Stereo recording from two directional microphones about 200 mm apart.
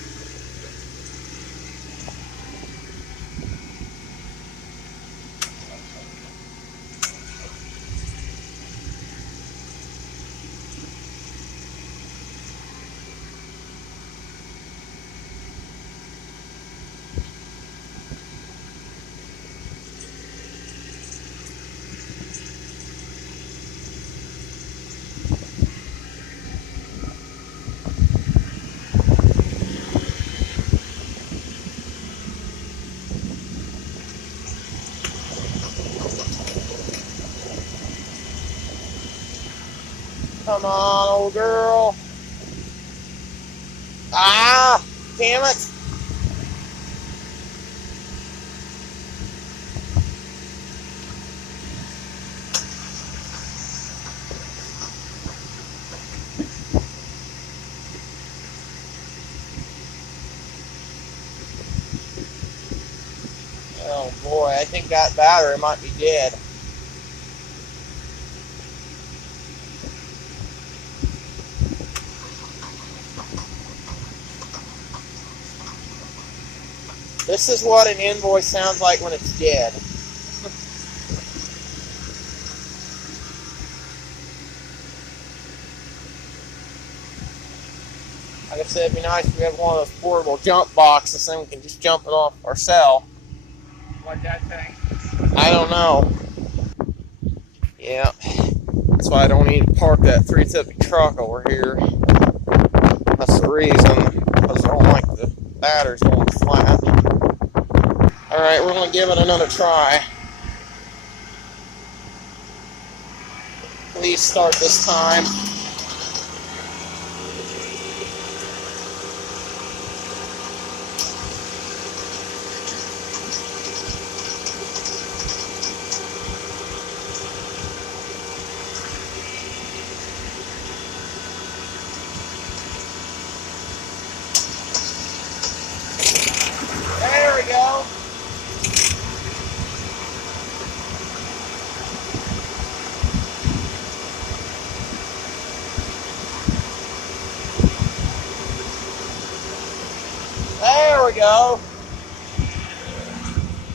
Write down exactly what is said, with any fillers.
Come on, old girl. Ah, damn it. Oh boy, I think that battery might be dead. This is what an invoice sounds like when it's dead. Like I said, it'd be nice if we have one of those portable jump boxes and we can just jump it off ourselves. Like that thing? I don't know. Yeah. That's why I don't need to park that three fifty truck over here. That's the reason. Because I don't like the batteries going flat. Alright, we're going to give it another try. Please start this time. There we go. There we go.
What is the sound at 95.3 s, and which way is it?
Speech, 5° left (ahead or behind).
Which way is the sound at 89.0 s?
Centre (ahead or behind).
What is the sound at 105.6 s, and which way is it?
Speech, 10° left (ahead or behind).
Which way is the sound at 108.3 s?
10° left (ahead or behind).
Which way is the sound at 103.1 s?
10° left (ahead or behind).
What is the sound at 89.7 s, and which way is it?
Speech, 20° left (ahead or behind).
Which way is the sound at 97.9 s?
5° left (ahead or behind).